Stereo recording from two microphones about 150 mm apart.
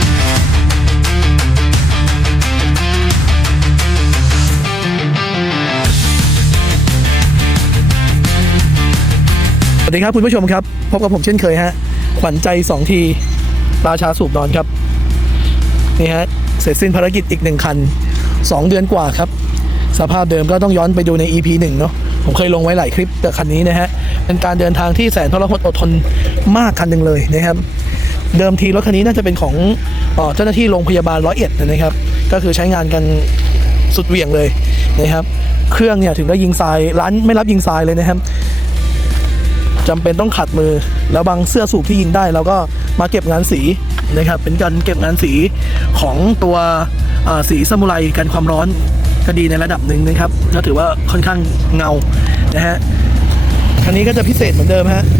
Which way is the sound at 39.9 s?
5° right (ahead or behind).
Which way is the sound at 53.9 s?
10° right (ahead or behind).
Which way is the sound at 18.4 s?
25° right (ahead or behind).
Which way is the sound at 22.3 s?
35° right (ahead or behind).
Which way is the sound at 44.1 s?
Centre (ahead or behind).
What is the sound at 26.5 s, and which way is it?
A man's voice, 15° right (ahead or behind).